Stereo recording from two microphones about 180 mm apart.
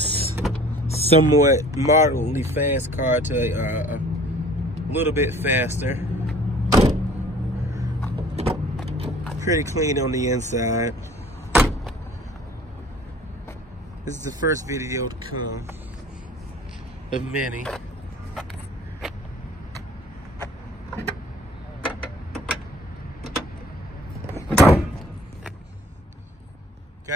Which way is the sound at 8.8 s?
35° right (ahead or behind).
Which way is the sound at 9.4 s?
15° right (ahead or behind).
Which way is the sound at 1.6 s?
15° right (ahead or behind).